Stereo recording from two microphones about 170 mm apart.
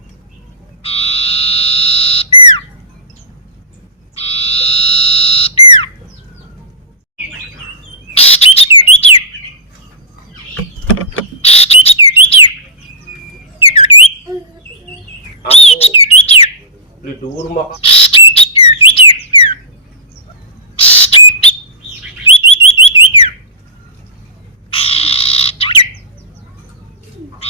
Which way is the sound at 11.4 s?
40° left (ahead or behind).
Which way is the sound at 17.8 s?
35° left (ahead or behind).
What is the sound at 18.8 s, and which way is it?
Alarm, 30° left (ahead or behind).